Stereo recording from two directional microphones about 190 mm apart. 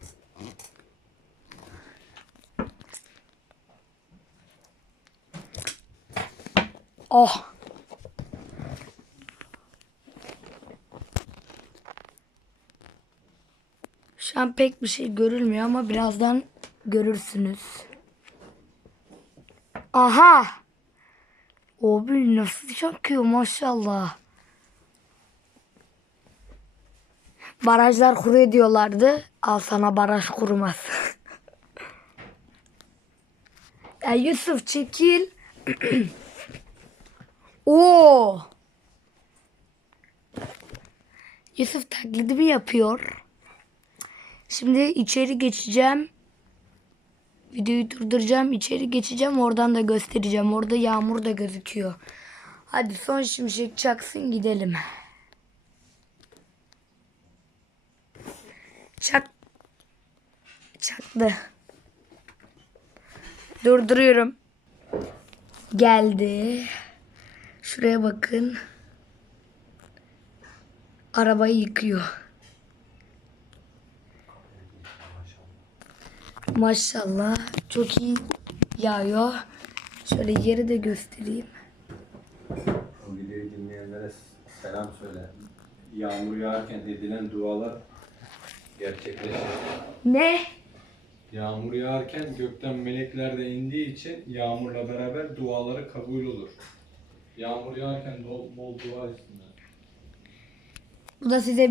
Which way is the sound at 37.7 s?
20° right (ahead or behind).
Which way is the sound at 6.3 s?
55° left (ahead or behind).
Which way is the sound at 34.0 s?
5° right (ahead or behind).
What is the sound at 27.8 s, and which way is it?
A woman's voice, 30° left (ahead or behind).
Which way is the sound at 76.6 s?
Centre (ahead or behind).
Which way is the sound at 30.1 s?
5° right (ahead or behind).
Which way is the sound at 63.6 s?
20° right (ahead or behind).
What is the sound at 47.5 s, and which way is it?
Speech, centre (ahead or behind).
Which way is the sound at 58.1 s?
45° left (ahead or behind).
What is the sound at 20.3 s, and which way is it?
Speech, 15° left (ahead or behind).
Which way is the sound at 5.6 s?
10° left (ahead or behind).